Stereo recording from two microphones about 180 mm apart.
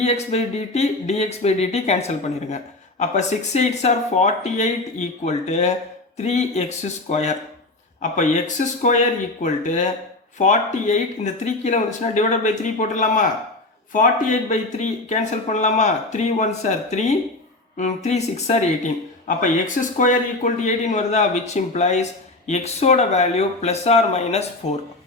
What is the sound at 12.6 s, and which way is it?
Speech, 45° left (ahead or behind).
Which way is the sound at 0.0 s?
35° left (ahead or behind).